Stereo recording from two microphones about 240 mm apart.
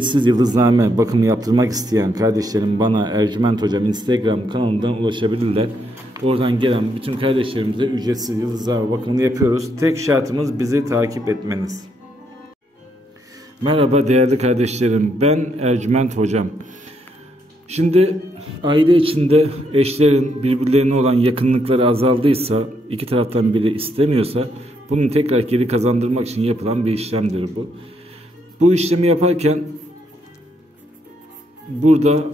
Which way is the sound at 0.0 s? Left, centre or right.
Centre.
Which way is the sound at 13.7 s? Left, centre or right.
Right.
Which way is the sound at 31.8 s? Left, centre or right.
Right.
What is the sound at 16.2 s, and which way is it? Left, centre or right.
Speech, right.